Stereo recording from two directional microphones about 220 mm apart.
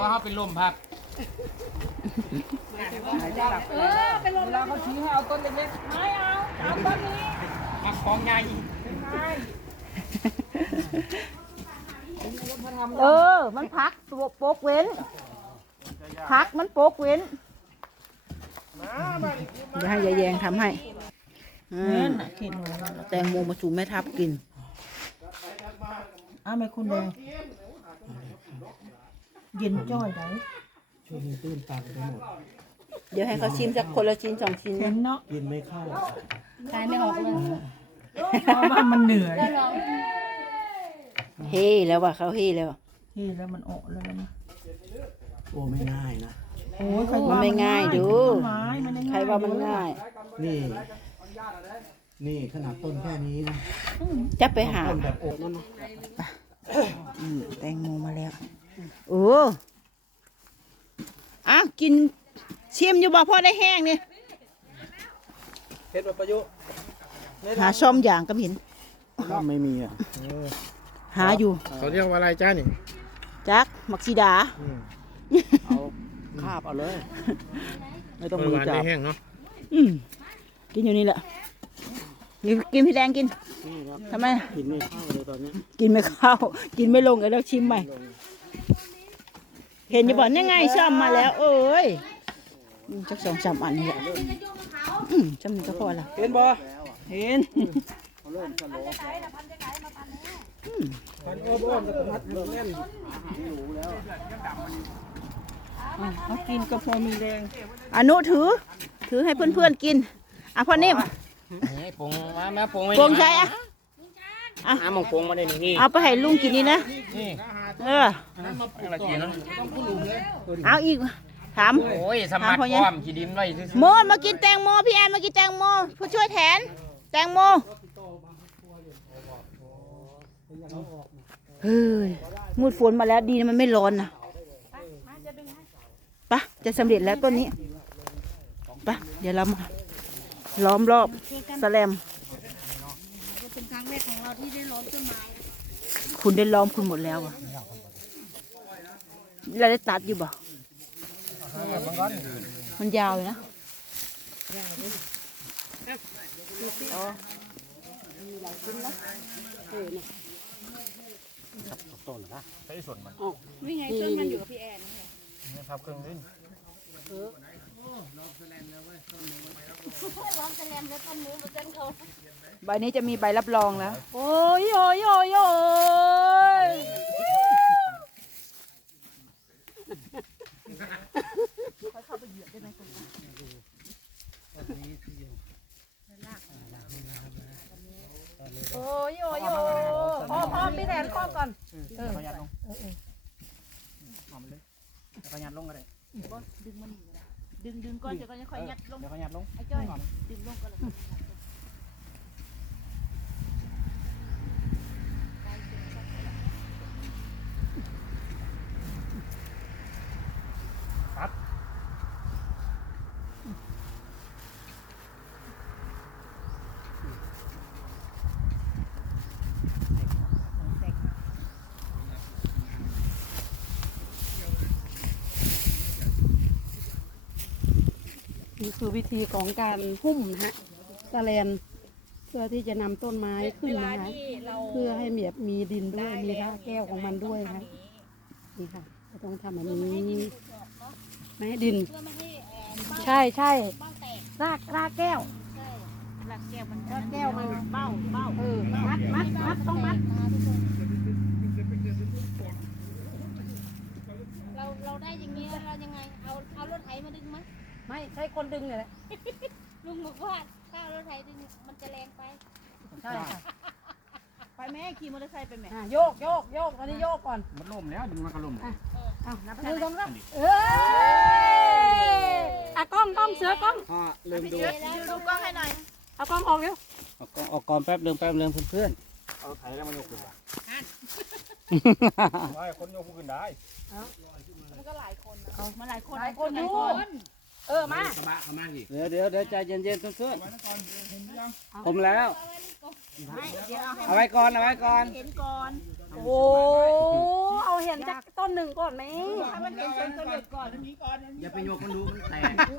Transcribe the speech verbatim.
เพราะเขาเป็นลมพัดเออเป็นลมแล้วเขาชี้ให้เอาต้นเล็กๆไม่เอาเอาต้นนี้เอาของใหญ่เออมันพักตัวโป๊กเว้นพักมันโป๊กเว้นเดี๋ยวให้ยายแยงทำให้แตงโมมาสู่แม่ทับกินอ้าวไม่คุณแดงเย็นจ้อยไหนช่วงนี้ตื้นตันไปหมดเดี๋ยวให้เขาชิมสักคนละชิ้นสองชิ้นเนาะกินไม่เข้าทานไม่ออกเลยเพราะว่ามันเหนื่อยเฮ้แล้วว่ะเขาเฮ้แล้วเฮ้แล้วมันออกแล้วนะโอ้ไม่ง่ายนะโอ้ยมันไม่ง่ายดูใครว่ามันง่ายนี่นี่ขนาดต้นแค่นี้นะจะไปหาต้นแบบโอบนั่นนะแตงโมมาแล้วโอ้อ่ะกินชิมอยู่บ่พอได้แห้งนี่เฮ็ดแบบประยุกต์หาซ่อมอย่างก็เห็นไม่มีอ่ะหาอยู่เขาเรียกว่าอะไรจ้านี่จักมักซีดาเอาคาบเอาเลยไม่ต้องมือจับแห้งเนาะอืมกินอยู่นี่แหละกินพี่แดงกินทำไมกินไม่เข้าเลยตอนนี้กินไม่เข้ากินไม่ลงแล้วชิมใหม่เห็นอยู่บ่ยังไงซ่อมมาแล้วเอ้ยจักสองสามอันนี่แหละอืมจำนี่ก็พอละเห็นบ่เห็นพันอ้อมๆจะมัดแน่นเขากินก็พอมีแรงอนุถือถือให้เพื่อนๆกินอ่ะพ่อนิ่มปงมาแม่ปงปงใช่อ่ะอ่ะหามองปงมาได้นี่เอาไปให้ลุงกินนี่นะเออเอาอีกถามโอ้ยสมัครความขีดินไว้โมนมากินแตงโมพี่แอนมากินแตงโมผู้ช่วยแทนแตงโมเฮ้ยมืดฝนมาแล้วดีนะมันไม่ร้อนนะปะจะสำเร็จแล้วต้นนี้ปะเดี๋ยวเรามาล้อมรอบแสลมเป็นครั้งแรกของเราที่ได้ล้อมต้นไม้คุณได้ล้อมคุณหมดแล้วอ่ะเราได้ตัดอยู่บ่มันยาวเลยนะอ๋อมีหลายชิ้นนะเออเนี่ยต้นหรือเปล่าใช้ส่วนมันนี่ไงต้นมันอยู่กับพี่แอนนี่พับเครื่องเล่น เออโอ้ลองแสลมแล้วเว้ยต้นหมูใบรับรองลองแสลมแล้วต้นหมูมาเส้นเขาใบนี้จะมีใบรับรองแล้วโอ้ยโอ้ยโอ้ยโอ้ยเขาเข้าไปเหยียบได้ไหมคุณต้นนี้ที่อยู่ลากลากน้ำนะโอ้ยโอ้ยโอ้ยพ่อพ่อพี่แทนครอบก่อนเออขยันลงเออหอมเลยขยันลงก็ได้ดึงมันดึงดึงก้อนเดี๋ยวก็จะค่อยยัดลงเดี๋ยวค่อยยัดลงไอ้จ้อยดึงลงก็เลยครับนี่คือวิธีของการหุ้มนะฮะแสลนเพื่อที่จะนำต้นไม้ขึ้นนะคะเพื่อให้เมียบมีดินด้วยมีรากแก้วของมันด้วยค่ะนี่ค่ะจะต้องทำแบบนี้ไม่ให้ดินใช่ใช่รากรากแก้วรากแก้วมันรากแก้วมันเบ้าเบ้าเออมัดมัดมัดต้องมัดเราเราได้อย่างนี้แล้วเรายังไงเอาเอารถไถมาดึงมั้ยไม่ใช่คนดึงเลยแหละลุงบอกว่าถ้ารถไถดึงมันจะแรงไปใช่ค่ะไปแม่ขี่มอเตอร์ไซค์ไปแม่โยกโยกโยกตอนนี้โยกก่อนมันล่มแล้วดึงมากระล่มอ้าวนับหนึ่งสองสามเอ้ยอ่ะกล้องกล้องเสือกล้องลืมดูดูกล้องให้หน่อยเอากล้องออกเร็วเอากล้องออกก่อนแป๊บเดิมแป๊บเดิมเพื่อนๆเอาไถแล้วมันโยกขึ้นได้ไม่คนโยกขึ้นได้มันก็หลายคนนะมาหลายคนหลายคนดูเออมาเดี๋ยวเดี๋ยวเดี๋ยวใจเย็นๆเพื่อนๆผมแล้วเอาไว้ก่อนเอาไว้ก่อนเห็นก่อนโอ้เอาเห็นจากต้นหนึ่งก่อนไหมถ้ามันเห็นต้นต้นก่อนอย่าไปโยกคนดูมันแตก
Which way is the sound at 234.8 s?
35° left (ahead or behind).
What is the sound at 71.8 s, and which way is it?
Speech, 50° left (ahead or behind).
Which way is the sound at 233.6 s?
30° right (ahead or behind).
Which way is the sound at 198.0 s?
5° left (ahead or behind).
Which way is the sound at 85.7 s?
15° left (ahead or behind).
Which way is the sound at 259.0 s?
25° left (ahead or behind).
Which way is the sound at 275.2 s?
5° left (ahead or behind).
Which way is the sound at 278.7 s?
50° left (ahead or behind).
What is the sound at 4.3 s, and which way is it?
Speech, 40° left (ahead or behind).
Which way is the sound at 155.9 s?
45° right (ahead or behind).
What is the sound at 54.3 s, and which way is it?
Speech, 5° right (ahead or behind).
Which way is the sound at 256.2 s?
25° left (ahead or behind).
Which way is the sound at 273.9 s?
50° left (ahead or behind).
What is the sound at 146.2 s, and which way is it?
Speech, 5° left (ahead or behind).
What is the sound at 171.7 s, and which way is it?
Speech, 25° left (ahead or behind).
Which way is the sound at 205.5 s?
45° left (ahead or behind).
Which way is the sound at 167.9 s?
50° left (ahead or behind).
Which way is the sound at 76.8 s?
15° left (ahead or behind).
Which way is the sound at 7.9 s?
30° left (ahead or behind).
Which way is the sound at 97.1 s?
35° left (ahead or behind).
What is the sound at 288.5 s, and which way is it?
Speech, 45° left (ahead or behind).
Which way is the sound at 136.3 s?
5° left (ahead or behind).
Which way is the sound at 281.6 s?
20° left (ahead or behind).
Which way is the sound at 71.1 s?
15° left (ahead or behind).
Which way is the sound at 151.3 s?
40° right (ahead or behind).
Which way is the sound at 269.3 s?
5° left (ahead or behind).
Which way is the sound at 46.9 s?
15° left (ahead or behind).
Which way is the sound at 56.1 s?
15° left (ahead or behind).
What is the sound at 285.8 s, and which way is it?
Speech, 10° left (ahead or behind).